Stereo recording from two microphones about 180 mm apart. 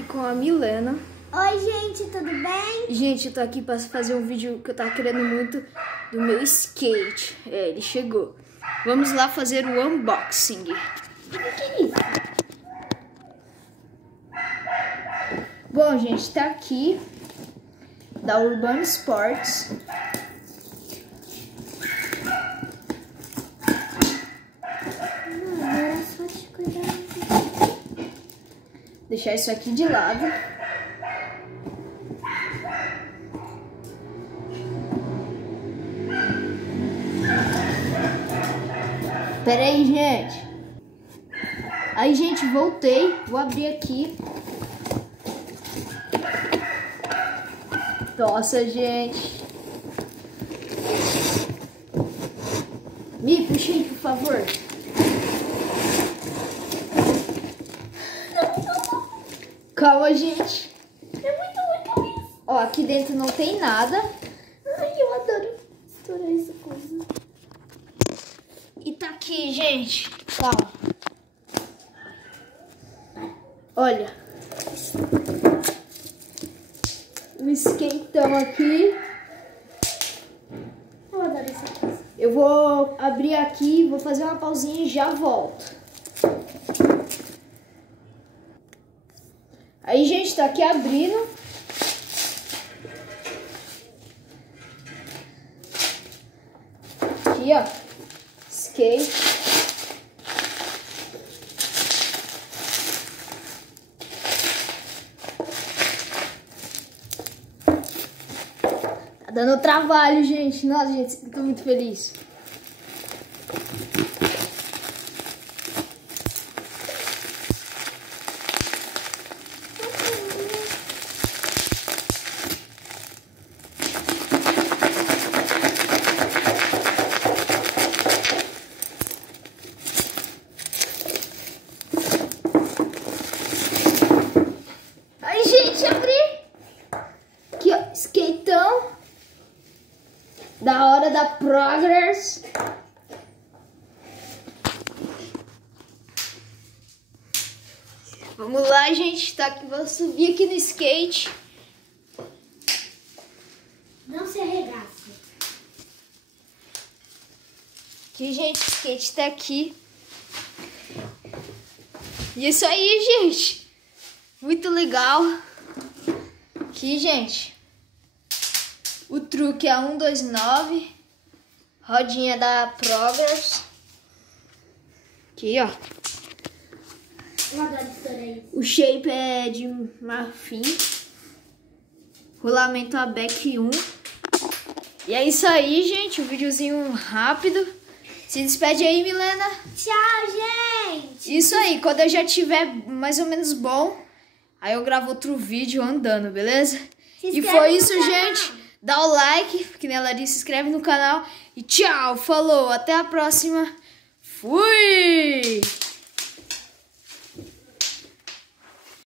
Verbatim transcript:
Com a Milena. Oi, gente, tudo bem? Gente, eu tô aqui pra fazer um vídeo que eu tava querendo muito do meu skate. É, ele chegou. Vamos lá fazer o unboxing. O que é isso? Bom, gente, tá aqui da Urbano Sports. Não, era só te cuidar. Deixar isso aqui de lado. Pera aí, gente. Aí, gente, voltei. Vou abrir aqui. Nossa, gente. Me puxa aí, por favor. Não, não, não. Calma, gente. É muito ruim isso. Ó, aqui dentro não tem nada. Ai, eu adoro estourar essa coisa. E tá aqui, gente. Ó. Olha. O skateão aqui. Eu adoro essa coisa. Eu vou abrir aqui, vou fazer uma pausinha e já volto. Aí, gente, tá aqui abrindo. Aqui, ó. Skate. Tá dando trabalho, gente. Nossa, gente, eu tô muito feliz. Skateão da hora da Progress. Vamos lá, gente, tá aqui, vou subir aqui no skate. Não se arregaça. Aqui, gente, o skate tá aqui. E isso aí, gente. Muito legal. Aqui, gente. O truque é um dois nove, rodinha da Progress. Aqui, ó. O shape é de marfim. Rolamento a back um. E é isso aí, gente. Um videozinho rápido. Se despede aí, Milena. Tchau, gente. Isso aí. Quando eu já tiver mais ou menos bom, aí eu gravo outro vídeo andando, beleza? E foi isso, gente. Dá o like, que nem ela disse, se inscreve no canal. E tchau, falou, até a próxima. Fui!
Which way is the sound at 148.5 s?
10° left (ahead or behind).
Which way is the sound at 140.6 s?
Centre (ahead or behind).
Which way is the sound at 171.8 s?
20° right (ahead or behind).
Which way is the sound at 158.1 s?
20° right (ahead or behind).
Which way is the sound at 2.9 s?
10° right (ahead or behind).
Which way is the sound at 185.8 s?
Centre (ahead or behind).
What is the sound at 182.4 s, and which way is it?
Speech, 5° left (ahead or behind).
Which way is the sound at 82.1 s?
5° right (ahead or behind).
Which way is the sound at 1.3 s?
15° left (ahead or behind).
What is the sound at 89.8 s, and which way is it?
A woman's voice, centre (ahead or behind).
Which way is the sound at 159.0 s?
Centre (ahead or behind).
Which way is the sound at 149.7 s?
20° left (ahead or behind).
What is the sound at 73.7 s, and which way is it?
A woman's voice, centre (ahead or behind).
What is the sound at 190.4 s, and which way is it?
A child's voice, 10° left (ahead or behind).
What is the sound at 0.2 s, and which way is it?
A woman's voice, 10° right (ahead or behind).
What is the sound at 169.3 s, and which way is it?
Speech, 25° right (ahead or behind).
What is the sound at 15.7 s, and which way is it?
A woman's voice, centre (ahead or behind).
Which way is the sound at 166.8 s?
25° right (ahead or behind).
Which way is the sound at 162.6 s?
Centre (ahead or behind).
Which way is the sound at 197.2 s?
15° left (ahead or behind).